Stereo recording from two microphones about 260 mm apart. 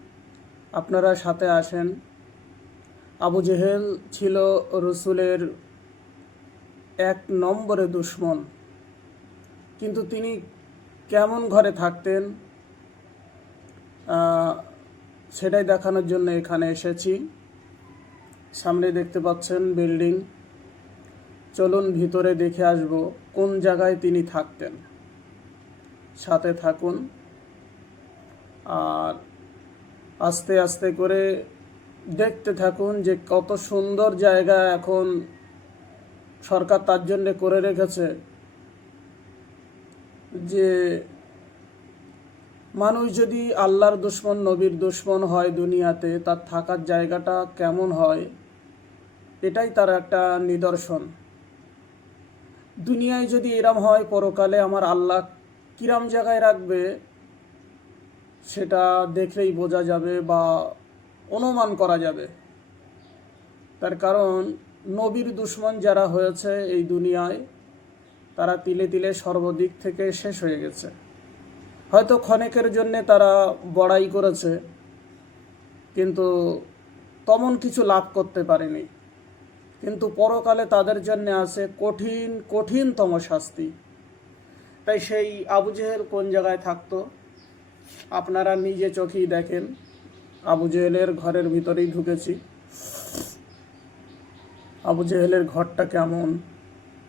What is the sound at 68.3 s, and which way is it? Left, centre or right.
A man's voice, centre.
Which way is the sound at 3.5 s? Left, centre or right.
Centre.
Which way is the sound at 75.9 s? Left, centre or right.
Centre.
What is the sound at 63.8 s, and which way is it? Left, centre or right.
A man's voice, centre.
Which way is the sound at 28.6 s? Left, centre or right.
Centre.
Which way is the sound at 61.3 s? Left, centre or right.
Centre.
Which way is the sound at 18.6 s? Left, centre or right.
Centre.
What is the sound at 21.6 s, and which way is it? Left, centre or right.
A man's voice, centre.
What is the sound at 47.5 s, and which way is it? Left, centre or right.
A man's voice, centre.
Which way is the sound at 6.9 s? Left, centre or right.
Centre.